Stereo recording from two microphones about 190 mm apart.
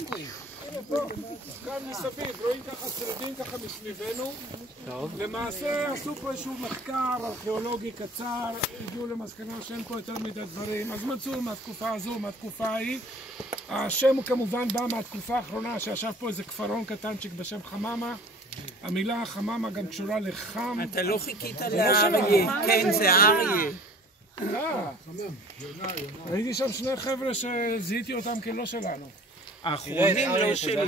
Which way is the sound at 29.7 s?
35° left (ahead or behind).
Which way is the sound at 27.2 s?
40° left (ahead or behind).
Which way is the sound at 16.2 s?
5° left (ahead or behind).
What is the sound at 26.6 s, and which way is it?
Speech, 15° left (ahead or behind).